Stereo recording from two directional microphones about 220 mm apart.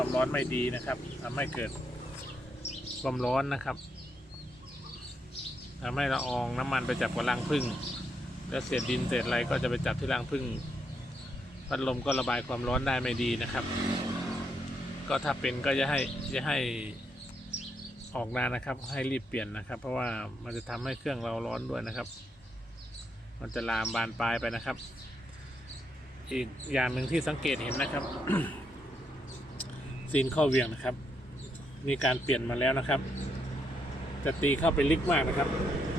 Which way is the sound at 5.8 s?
Centre (ahead or behind).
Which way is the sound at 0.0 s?
5° left (ahead or behind).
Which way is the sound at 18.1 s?
5° left (ahead or behind).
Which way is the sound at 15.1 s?
5° left (ahead or behind).